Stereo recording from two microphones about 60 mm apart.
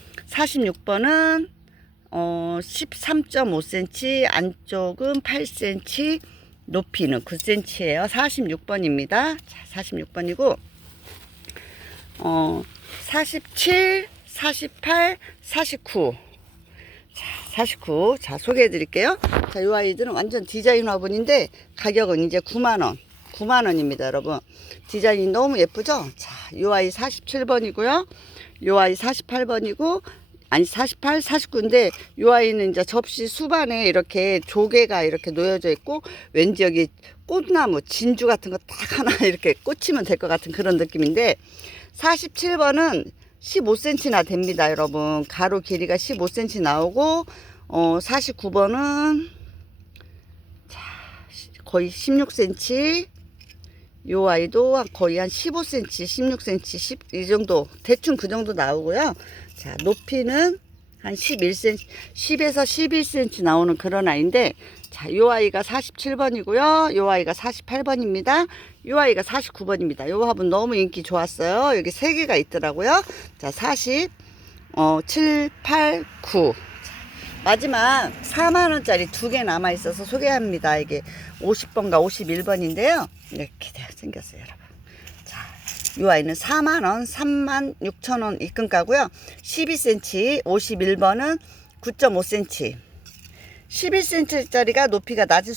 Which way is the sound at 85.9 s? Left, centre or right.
Centre.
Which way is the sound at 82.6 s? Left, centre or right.
Centre.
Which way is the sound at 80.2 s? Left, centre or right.
Centre.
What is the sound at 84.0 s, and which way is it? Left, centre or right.
Speech, left.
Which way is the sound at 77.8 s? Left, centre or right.
Left.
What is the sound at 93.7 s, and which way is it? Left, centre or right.
Speech, right.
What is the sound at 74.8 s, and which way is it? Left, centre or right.
Speech, centre.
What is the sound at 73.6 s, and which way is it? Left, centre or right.
Speech, centre.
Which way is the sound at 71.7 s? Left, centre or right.
Centre.